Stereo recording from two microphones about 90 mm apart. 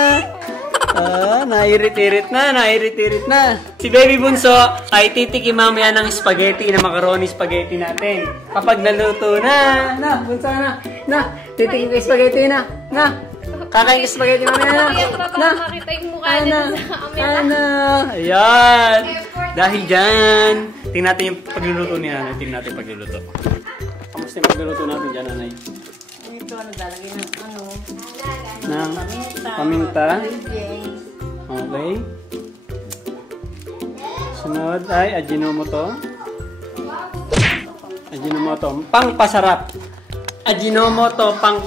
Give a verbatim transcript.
Ah, nairit-irit na, nairit-irit na. Si Baby Bunso ay titikim mamaya ng spaghetti, na macaroni spaghetti natin. Kapag naluto na, na, Bunso na, na, titikim ka spaghetti na, na. Kakain ka spaghetti mamaya na, na. Makita yung mukha niya sa camera. Ano, ayan. Dahil dyan, tingnan natin yung pagluluto niya. Tingnan natin yung pagluluto. Kamusta yung pagluluto natin dyan, Nanay? Ito, ano, dalagin ng ano, ng paminta. Okay. Sunod ay Ajinomoto. Ajinomoto. Pang pasarap. Ajinomoto pang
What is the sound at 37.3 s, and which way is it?
Whack, centre (ahead or behind).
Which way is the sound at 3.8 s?
Centre (ahead or behind).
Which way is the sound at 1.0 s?
45° left (ahead or behind).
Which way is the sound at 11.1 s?
30° left (ahead or behind).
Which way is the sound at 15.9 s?
20° left (ahead or behind).